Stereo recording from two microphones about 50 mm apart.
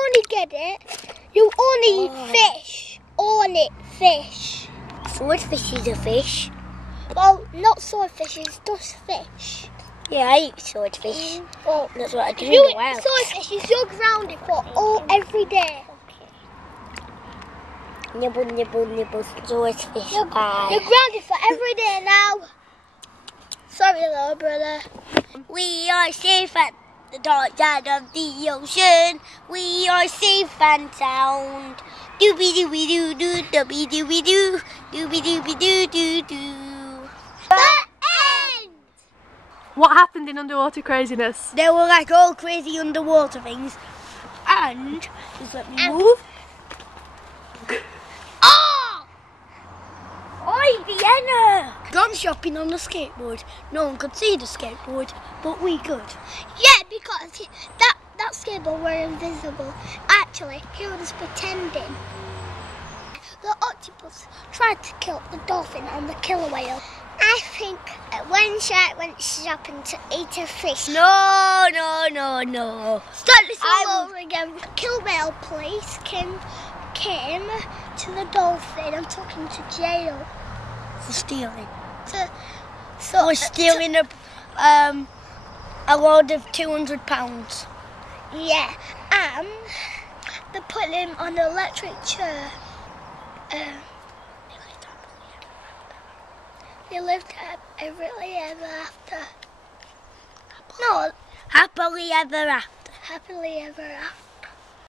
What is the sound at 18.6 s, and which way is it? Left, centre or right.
Speech, left.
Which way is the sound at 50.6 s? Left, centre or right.
Left.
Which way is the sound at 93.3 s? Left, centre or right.
Centre.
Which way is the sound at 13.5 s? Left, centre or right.
Centre.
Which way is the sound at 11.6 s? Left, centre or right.
Right.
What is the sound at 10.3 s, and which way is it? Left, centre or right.
A child's voice, centre.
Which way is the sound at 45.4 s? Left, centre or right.
Left.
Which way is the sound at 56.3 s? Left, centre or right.
Centre.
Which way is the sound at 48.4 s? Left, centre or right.
Centre.